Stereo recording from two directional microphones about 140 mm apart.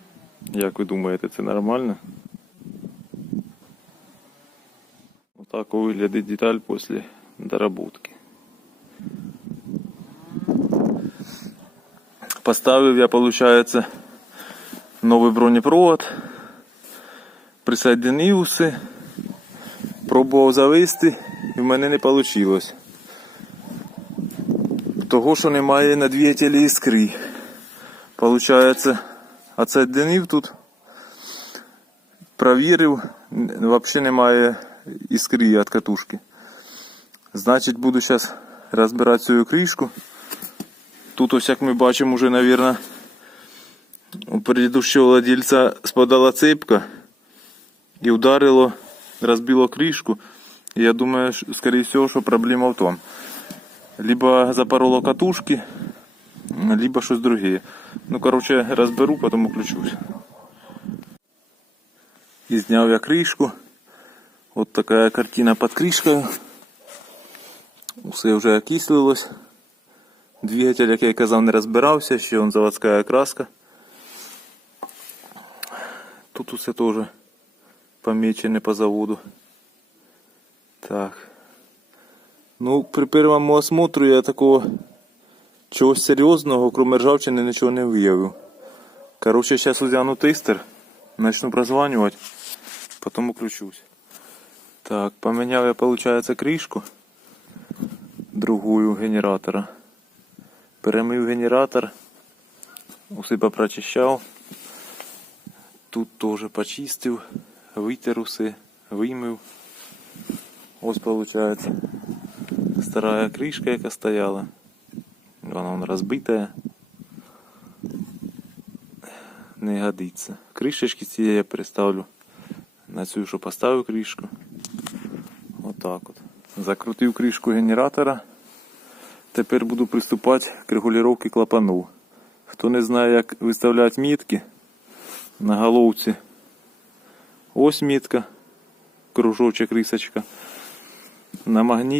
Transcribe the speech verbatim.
Як ви думаєте, це нормально? Отак виглядить деталь після доработки. Поставив я, виходить, новий бронепровод, присоединив усе, пробував завести, і в мене не вийшло. Того, що немає на двигателі іскри. Получається, отсоединив тут, провірив, взагалі немає іскри від катушки. Значить, буду зараз розбирати цю кришку. Тут, ось як ми бачимо, вже, мабуть, у предыдущего владельця спадала цепка і ударило, розбило кришку. І я думаю, скоріше всього, що проблема в тому. Либо запороло катушки, либо щось друге. Ну, короче, розберу, потім включусь. І зняв я кришку. Вот такая картина под кришкою. Все вже окислилось. Двигатель, як я казав, не розбирався, ще он заводська краска. Тут усе теж помечене по заводу. Так. Ну, при першому осмотру я такого чогось серйозного, крім ржавчини, нічого не виявив. Короче, зараз взяну тестер, почну прозванювати, потім включусь. Так, поміняв я, виходить, кришку другую генератора. Перемив генератор, усе попрочищав. Тут теж почистив, витер усе, вимив. Ось, виходить, стара кришка, яка стояла. Вона розбита. Не годиться. Кришечки ці я переставлю на цю, що поставив кришку. Отак от. Закрутив кришку генератора. Тепер буду приступати к регулюванню клапанів. Хто не знає, як виставляти мітки, на головці ось мітка, кружочок, рисочка. На магніт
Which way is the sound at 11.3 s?
20° right (ahead or behind).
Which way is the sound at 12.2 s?
10° right (ahead or behind).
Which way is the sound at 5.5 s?
Centre (ahead or behind).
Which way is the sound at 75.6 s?
10° right (ahead or behind).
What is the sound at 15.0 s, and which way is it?
A man's voice, 10° right (ahead or behind).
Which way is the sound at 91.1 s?
25° right (ahead or behind).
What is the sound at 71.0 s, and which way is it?
Speech, 30° right (ahead or behind).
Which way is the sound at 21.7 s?
20° right (ahead or behind).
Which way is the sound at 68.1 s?
20° right (ahead or behind).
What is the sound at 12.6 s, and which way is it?
A man's voice, 10° right (ahead or behind).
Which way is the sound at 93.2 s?
5° left (ahead or behind).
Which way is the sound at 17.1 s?
5° right (ahead or behind).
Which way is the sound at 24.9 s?
25° right (ahead or behind).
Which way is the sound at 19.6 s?
30° right (ahead or behind).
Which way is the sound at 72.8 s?
Centre (ahead or behind).